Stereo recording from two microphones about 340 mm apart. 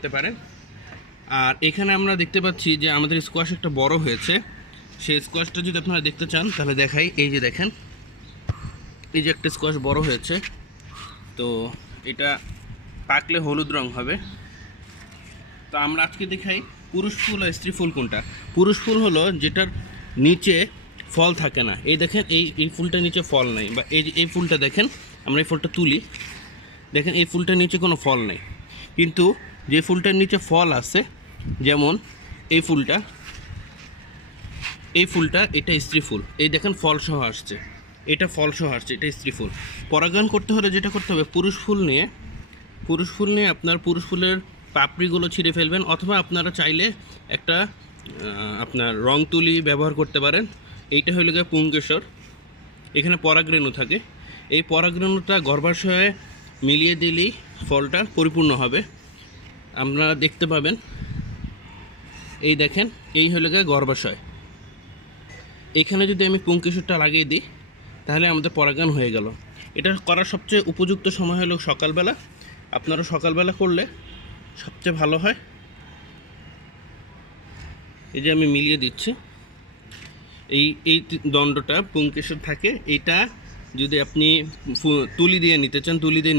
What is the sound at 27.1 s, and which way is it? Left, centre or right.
Speech, centre.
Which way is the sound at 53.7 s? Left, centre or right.
Left.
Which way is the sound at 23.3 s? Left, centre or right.
Left.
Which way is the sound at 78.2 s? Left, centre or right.
Left.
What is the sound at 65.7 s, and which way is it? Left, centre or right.
Speech, centre.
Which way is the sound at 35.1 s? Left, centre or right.
Left.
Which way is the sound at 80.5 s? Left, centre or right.
Centre.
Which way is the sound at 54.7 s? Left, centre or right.
Centre.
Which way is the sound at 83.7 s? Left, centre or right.
Left.